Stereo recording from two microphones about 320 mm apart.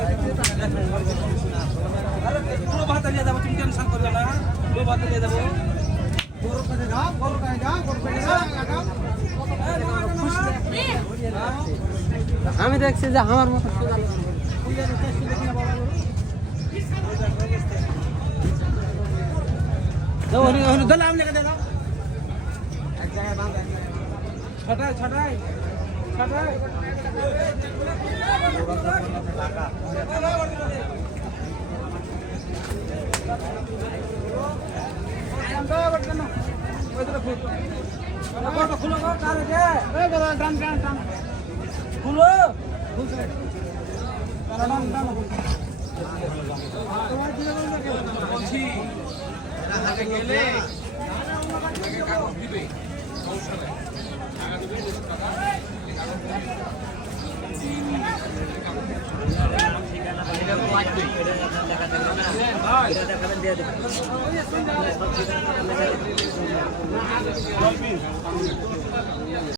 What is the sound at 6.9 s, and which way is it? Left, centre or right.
Speech, centre.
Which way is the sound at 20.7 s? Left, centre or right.
Right.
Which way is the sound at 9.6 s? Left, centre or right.
Centre.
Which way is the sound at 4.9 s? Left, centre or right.
Centre.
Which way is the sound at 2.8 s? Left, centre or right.
Centre.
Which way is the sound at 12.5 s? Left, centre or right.
Centre.